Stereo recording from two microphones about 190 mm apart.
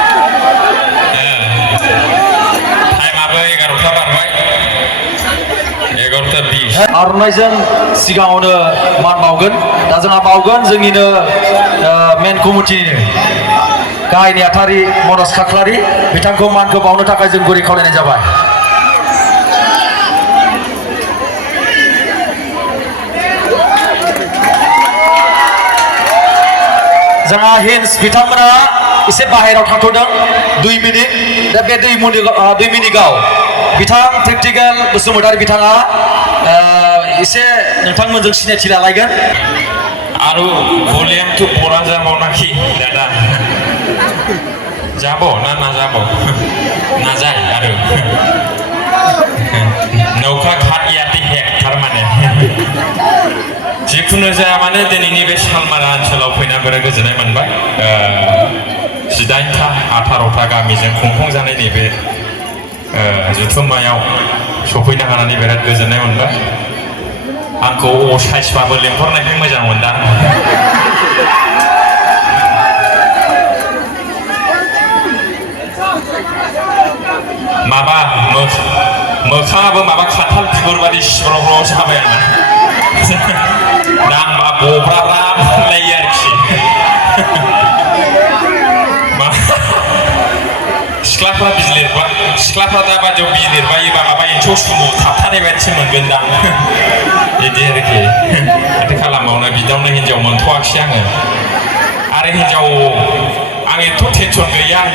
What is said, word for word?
आर'नाइजों सिगाङावनो मान बावगोन दा जोंहा बावगोन जोंनिनो मेन कमिटिनि गाहाय नेहाथारि मनज खाख्लारि बिथांखौ मानखौ बावनो थाखाय जों गुरै खावलायनाय जाबाय। जोंहा हिन्स बिथांमोना एसे बाहेरायाव थाथ'दों दुइ मिनिट दा बे दुइ मिनिट दुइ मिनिटआव बिथां प्रेक्टिकेल बसुमतारी बिथाङा एसे नोंथांमोनजों सिनायथि लालायगोन आरो भलिउमखौ परा जाबाव नाखि दादा যাব না না যাব না যায় आरो नौका खाटियाति हेक्टार माने जिखुनु जाया माने दिनैनि बे सालमारा ओनसोलाव फैना बिराद गोजोननाय मोनबाय जिदाइनथा आठार'था गामिजों खुंफुंजानाय नैबे जुथुम्मायाव सफैनो हानानै बिराद गोजोननाय मोनबाय आंखौ असाइसबाबो लेंहरनायखाय मोजां मोनदां माबा मोखाङाबो माबा खान्थाल बिगुर बादि सिब्र'ब्र' जाबाय आंना नांबा बब्राब्रा मोनलायो आरोखि सिख्लाफ्रा बिलिरबा सिख्लाफ्रा दा बादियाव बिलिरबायोबा माबा एम्फौ सुमु थाबथानाय बायदिसो मोनगोनदां बिदि आरोखि माथो खालामबावनो बिदावनो हिन्जाव मोनथ'वाखिसै आङो आरो हिन्जाव आं एथ' टेनसन गैया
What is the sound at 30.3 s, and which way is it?
A man's voice, 20° right (ahead or behind).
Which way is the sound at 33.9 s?
35° right (ahead or behind).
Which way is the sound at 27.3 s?
35° right (ahead or behind).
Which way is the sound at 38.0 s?
35° right (ahead or behind).